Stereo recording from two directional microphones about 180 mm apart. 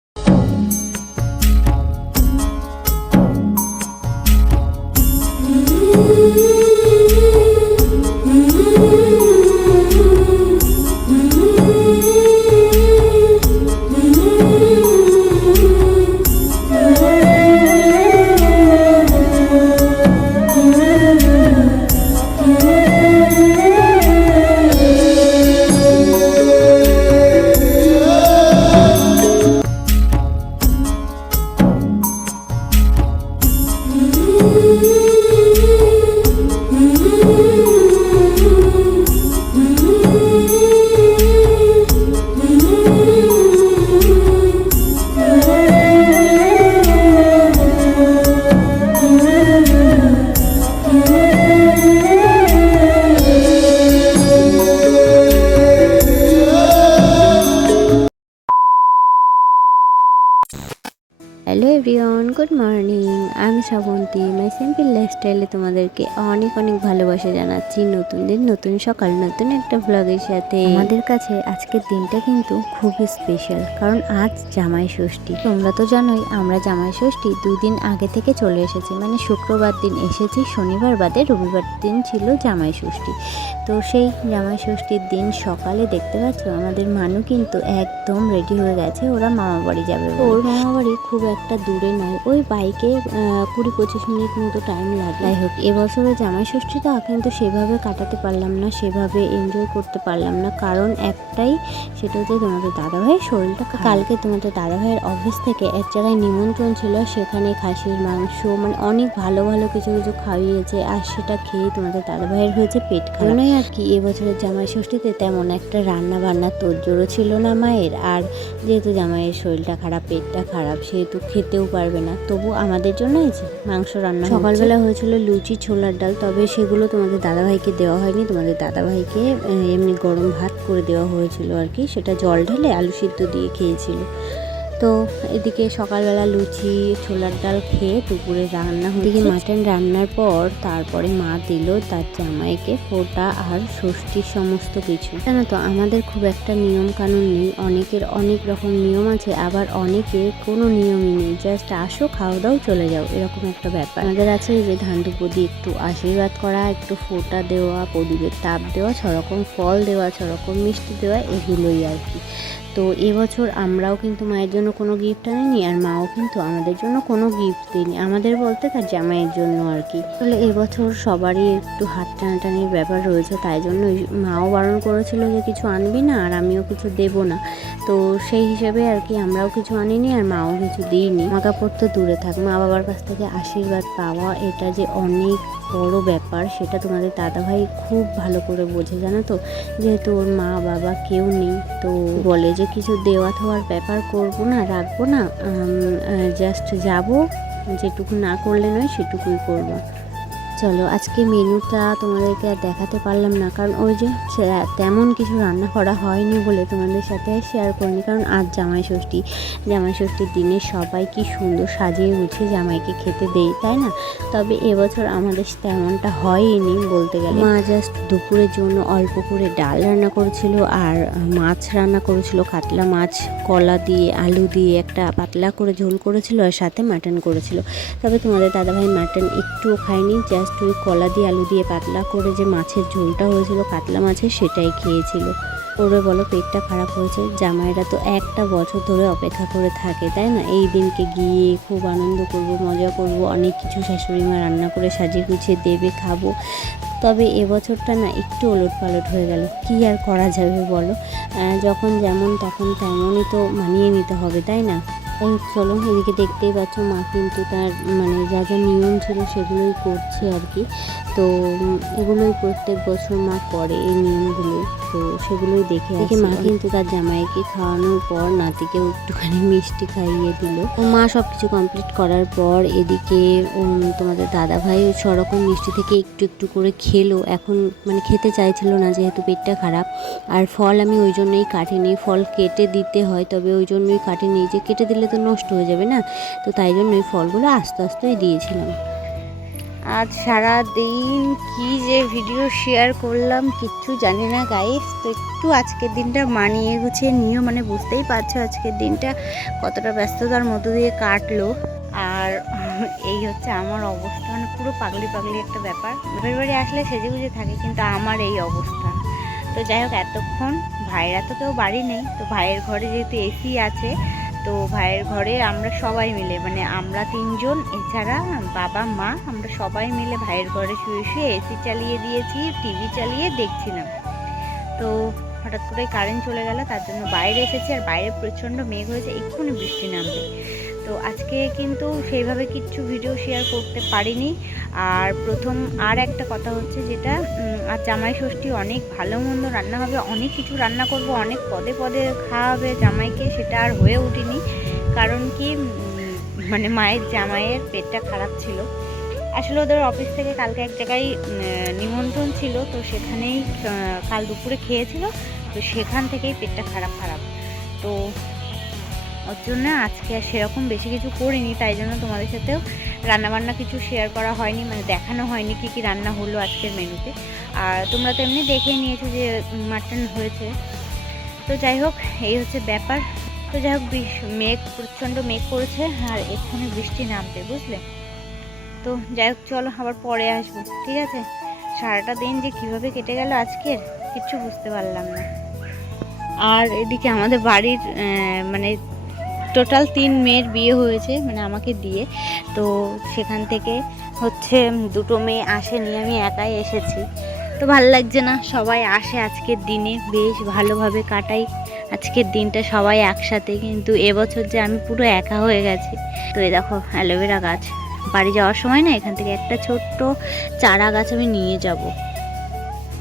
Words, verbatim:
Hello everyone, good morning. আমি শ্রাবন্তী, মাই simple লাইফস্টাইলে তোমাদেরকে অনেক অনেক ভালোবাসা জানাচ্ছি। নতুন দিন, নতুন সকাল, নতুন একটা ব্লগের সাথে। আমাদের কাছে আজকের দিনটা কিন্তু খুবই স্পেশাল, কারণ আজ জামাই ষষ্ঠী। তোমরা তো জানোই আমরা জামাই ষষ্ঠী দুদিন আগে থেকে চলে এসেছি, মানে শুক্রবার দিন এসেছি, শনিবার বাদে রবিবার দিন ছিল জামাই ষষ্ঠী। তো সেই জামাই ষষ্ঠীর দিন সকালে দেখতে পাচ্ছ আমাদের মানু কিন্তু একদম রেডি হয়ে গেছে, ওরা মামা বাড়ি যাবে। ওর মামা বাড়ি খুব একটা দূরে নয়, ওই বাইকে কুড়ি পঁচিশ মিনিট মতো টাইম লাগে। যাই হোক, এবছরে জামাই ষষ্ঠীটা কিন্তু সেভাবে কাটাতে পারলাম না, সেভাবে এনজয় করতে পারলাম না, কারণ একটাই, সেটা হচ্ছে তোমাদের দাদাভাইয়ের শরীরটা। কালকে তোমাদের দাদাভাইয়ের অফিস থেকে এক জায়গায় নিমন্ত্রণ ছিল, সেখানে খাসির মাংস, মানে অনেক ভালো ভালো কিছু কিছু খাইয়েছে, আর সেটা খেয়ে তোমাদের দাদাভাইয়ের হয়েছে পেট খারাপ। আর কি এবছরের জামাই ষষ্ঠীতে তেমন একটা রান্না বান্নার তোড়জোড়ও ছিল না মায়ের, আর যেহেতু জামাইয়ের শরীরটা খারাপ, পেটটা খারাপ, সেহেতু খেতেও পারবে না। তবু আমাদের জন্য হয়েছে মাংস রান্না। সকালবেলা হয়েছিল লুচি, ছোলার ডাল, তবে সেগুলো তোমাদের দাদাভাইকে দেওয়া হয়নি, তোমাদের দাদাভাইকে এমনি গরম ভাত করে দেওয়া হয়েছিল আর কি, সেটা জল ঢেলে আলু সিদ্ধ দিয়ে খেয়েছিল। তো এদিকে সকালবেলা লুচি ছোলার ডাল খেয়ে দুপুরে রান্না হয়েছে। মাটন রান্নার পর তারপরে মা দিল তার জামাইকে ফোঁটা আর ষষ্ঠীর সমস্ত কিছু। জানো তো আমাদের খুব একটা নিয়ম কানুন নেই, অনেকের অনেক রকম নিয়ম আছে, আবার অনেকের কোনো নিয়মই নেই, জাস্ট আসো খাওয়া দাও চলে যাও, এরকম একটা ব্যাপার। আমাদের আছে যে ধানদুপদি একটু আশীর্বাদ করা, একটু ফোঁটা দেওয়া, প্রদীপের তাপ দেওয়া, ছরকম ফল দেওয়া, ছরকম মিষ্টি দেওয়া, এগুলোই আর কি। তো এবছর আমরাও কিন্তু মায়ের জন্য কোনো গিফট আনিনি, আর মাও কিন্তু আমাদের জন্য কোনো গিফট দিইনি, আমাদের বলতে তার জামাইয়ের জন্য আর কি। তাহলে এবছর সবারই একটু হাত টানাটানির ব্যাপার রয়েছে, তাই জন্য মাও বারণ করেছিল যে কিছু আনবি না, আর আমিও কিছু দেব না। তো সেই হিসেবে আর কি আমরাও কিছু আনিনি, আর মাও কিছু দিইনি। মা কাপড় তো দূরে থাক, মা বাবার কাছ থেকে আশীর্বাদ পাওয়া এটা যে অনেক বড় ব্যাপার, সেটা তোমাদের দাদাভাই খুব ভালো করে বোঝে, জানো তো। যেহেতু ওর মা বাবা কেউ নেই, তো বলে যে কিছু দেওয়া থাওয়ার ব্যাপার করবো না, রাখবো না, জাস্ট যাবো, যেটুকু না করলে নয় সেটুকুই করবো। চলো আজকে মেনুটা তোমাদেরকে আর দেখাতে পারলাম না, কারণ ওই যে তেমন কিছু রান্না করা হয়নি বলে তোমাদের সাথে শেয়ার করিনি, কারণ আজ জামাই ষষ্ঠী। জামাই ষষ্ঠীর দিনে সবাই কি সুন্দর সাজিয়ে গুছিয়ে জামাইকে খেতে দেয়, তাই না? তবে এবছর আমাদের তেমনটা হয়নি বলতে গেলে। মা জাস্ট দুপুরের জন্য অল্প করে ডাল রান্না করেছিল আর মাছ রান্না করেছিল, কাতলা মাছ কলা দিয়ে আলু দিয়ে একটা পাতলা করে ঝোল করেছিল আর সাথে মাটন করেছিল। তবে তোমাদের দাদাভাই মাটন একটুও খায়নি, জাস্ট ওই কলা দিয়ে আলু দিয়ে পাতলা করে যে মাছের ঝোলটা হয়েছিল কাতলা মাছের সেটাই খেয়েছিল। ওরে বলো পেটটা খারাপ হয়েছে। জামাইরা তো একটা বছর ধরে অপেক্ষা করে থাকে, তাই না? এই দিনকে গিয়ে খুব আনন্দ করব, মজা করব, অনেক কিছু শাশুড়ি মা রান্না করে সাজিয়ে গুছিয়ে দেবে, খাবো। তবে এবছরটা না একটু ওলট পালট হয়ে গেল, কি আর করা যাবে বলো? যখন যেমন তখন তেমনই তো মানিয়ে নিতে হবে, তাই না? চলো এদিকে দেখতেই পাচ্ছ মা কিন্তু তার মানে যা যা নিয়ম ছিল সেগুলোই করছে আর কি। তো এগুলোই প্রত্যেক বছর মা করে এই নিয়মগুলো, তো সেগুলোই দেখে দেখে মা কিন্তু তার জামাইকে খাওয়ানোর পর নাতিকেও একটুখানি মিষ্টি খাইয়ে দিল। মা সব কিছু কমপ্লিট করার পর এদিকে তোমাদের দাদাভাই সরকম মিষ্টি থেকে একটু একটু করে খেলো। এখন মানে খেতে চাইছিল না যেহেতু পেটটা খারাপ। আর ফল আমি ওই জন্যই কাটিনি, ফল কেটে দিতে হয়, তবে ওই জন্যই কাটিনি, যে কেটে দিলে তো নষ্ট হয়ে যাবে না, তো তাই জন্য ওই ফলগুলো আস্তে আস্তেই দিয়েছিলাম। আজ সারা দিন কি যে ভিডিও শেয়ার করলাম কিচ্ছু জানি না গাইস। তো একটু আজকের দিনটা মানিয়ে গুছিয়ে নিও, মানে বুঝতেই পারছো আজকের দিনটা কতটা ব্যস্ততার মধ্যে দিয়ে কাটলো। আর এই হচ্ছে আমার অবস্থা, মানে পুরো পাগলি পাগলি একটা ব্যাপার। বাপের বাড়ি আসলে সেজে গুজে থাকে, কিন্তু আমার এই অবস্থা। তো যাই হোক, এতক্ষণ ভাইয়েরা তো কেউ বাড়ি নেই, তো ভাইয়ের ঘরে যেহেতু এসি আছে, তো ভাইয়ের ঘরে আমরা সবাই মিলে, মানে আমরা তিনজন এছাড়া বাবা মা, আমরা সবাই মিলে ভাইয়ের ঘরে শুয়ে শুয়ে এসি চালিয়ে দিয়েছি, টিভি চালিয়ে দেখছিলাম। তো হঠাৎ করে কারেন্ট চলে গেল, তার জন্য বাইরে এসেছি। আর বাইরে প্রচণ্ড মেঘ হয়েছে, এক্ষুনি বৃষ্টি নামবে। তো আজকে কিন্তু সেইভাবে কিচ্ছু ভিডিও শেয়ার করতে পারিনি। আর প্রথম আর একটা কথা হচ্ছে যেটা, আর জামাই ষষ্ঠী অনেক ভালো মন্দ রান্না হবে, অনেক কিছু রান্না করব, অনেক পদে পদে খাওয়া হবে জামাইকে, সেটা আর হয়ে ওঠেনি। কারণ কি, মানে মায়ের জামাইয়ের পেটটা খারাপ ছিল। আসলে ওদের অফিস থেকে কালকে এক জায়গায় নিমন্ত্রণ ছিল, তো সেখানেই কাল দুপুরে খেয়েছিল, তো সেখান থেকেই পেটটা খারাপ খারাপ তো ওর জন্য আজকে আর সেরকম বেশি কিছু করিনি, তাই জন্য তোমাদের সাথেও রান্নাবান্না কিছু শেয়ার করা হয়নি, মানে দেখানো হয়নি কী কী রান্না হলো আজকের মেনুতে। আর তোমরা তো এমনি দেখেই নিয়েছো যে মাটন হয়েছে। তো যাই হোক, এই হচ্ছে ব্যাপার। তো যাই হোক, মেঘ প্রচণ্ড মেঘ করেছে, আর এক্ষুনি বৃষ্টি নামবে, বুঝলে? তো যাই হোক, চলো আবার পরে আসবো, ঠিক আছে? সারাটা দিন যে কীভাবে কেটে গেল আজকের, কিচ্ছু বুঝতে পারলাম না। আর এদিকে আমাদের বাড়ির মানে টোটাল তিন মেয়ের বিয়ে হয়েছে, মানে আমাকে দিয়ে। তো সেখান থেকে হচ্ছে দুটো মেয়ে আসেনি, আমি একাই এসেছি। তো ভালো লাগছে না, সবাই আসে আজকের দিনে, বেশ ভালোভাবে কাটাই আজকের দিনটা সবাই একসাথে। কিন্তু এবছর যে আমি পুরো একা হয়ে গেছি। তো এই দেখো অ্যালোভেরা গাছ, বাড়ি যাওয়ার সময় না এখান থেকে একটা ছোট্ট চারা গাছ আমি নিয়ে যাব।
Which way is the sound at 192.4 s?
35° right (ahead or behind).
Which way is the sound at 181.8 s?
40° right (ahead or behind).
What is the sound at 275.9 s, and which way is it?
Speech, 50° right (ahead or behind).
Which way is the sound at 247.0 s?
40° right (ahead or behind).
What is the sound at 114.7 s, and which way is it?
Speech, 40° right (ahead or behind).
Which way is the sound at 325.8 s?
15° left (ahead or behind).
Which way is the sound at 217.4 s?
55° right (ahead or behind).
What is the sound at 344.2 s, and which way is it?
Music, 15° left (ahead or behind).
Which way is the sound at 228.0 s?
40° right (ahead or behind).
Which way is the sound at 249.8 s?
40° right (ahead or behind).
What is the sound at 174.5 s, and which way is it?
Speech, 20° right (ahead or behind).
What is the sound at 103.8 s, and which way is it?
Speech, 35° right (ahead or behind).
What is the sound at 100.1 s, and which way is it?
Speech, 35° right (ahead or behind).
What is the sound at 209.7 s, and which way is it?
Speech, 25° right (ahead or behind).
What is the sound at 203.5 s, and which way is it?
Speech, 25° right (ahead or behind).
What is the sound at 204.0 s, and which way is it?
Speech, 40° right (ahead or behind).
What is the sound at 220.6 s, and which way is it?
Speech, 50° right (ahead or behind).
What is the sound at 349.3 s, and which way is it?
Speech, 15° left (ahead or behind).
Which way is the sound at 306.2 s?
10° left (ahead or behind).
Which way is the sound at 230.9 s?
40° right (ahead or behind).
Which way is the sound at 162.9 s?
35° right (ahead or behind).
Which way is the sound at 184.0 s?
30° right (ahead or behind).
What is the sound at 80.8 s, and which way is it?
Speech, 45° right (ahead or behind).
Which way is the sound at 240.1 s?
40° right (ahead or behind).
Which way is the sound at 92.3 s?
35° right (ahead or behind).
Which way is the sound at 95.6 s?
40° right (ahead or behind).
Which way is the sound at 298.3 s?
10° left (ahead or behind).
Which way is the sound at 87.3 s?
45° right (ahead or behind).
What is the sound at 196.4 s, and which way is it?
Speech, 35° right (ahead or behind).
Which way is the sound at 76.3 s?
50° right (ahead or behind).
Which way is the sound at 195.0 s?
25° right (ahead or behind).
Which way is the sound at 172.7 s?
35° right (ahead or behind).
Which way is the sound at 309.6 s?
15° left (ahead or behind).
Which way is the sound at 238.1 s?
40° right (ahead or behind).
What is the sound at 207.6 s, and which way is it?
Speech, 25° right (ahead or behind).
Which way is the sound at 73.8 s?
40° right (ahead or behind).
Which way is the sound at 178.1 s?
30° right (ahead or behind).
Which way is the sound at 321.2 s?
15° left (ahead or behind).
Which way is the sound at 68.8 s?
50° right (ahead or behind).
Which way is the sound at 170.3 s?
40° right (ahead or behind).